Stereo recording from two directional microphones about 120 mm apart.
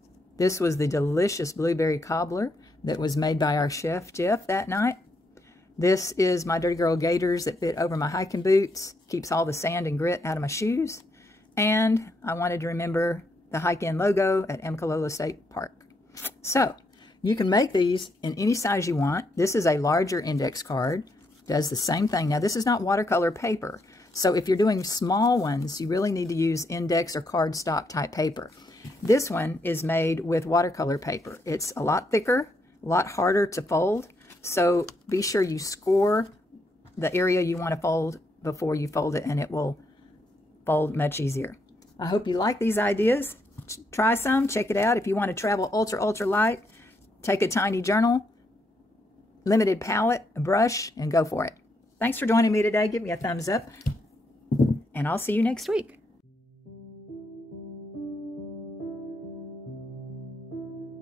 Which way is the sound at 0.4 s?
25° left (ahead or behind).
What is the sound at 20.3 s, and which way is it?
Speech, 30° left (ahead or behind).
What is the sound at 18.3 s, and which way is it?
Speech, 25° left (ahead or behind).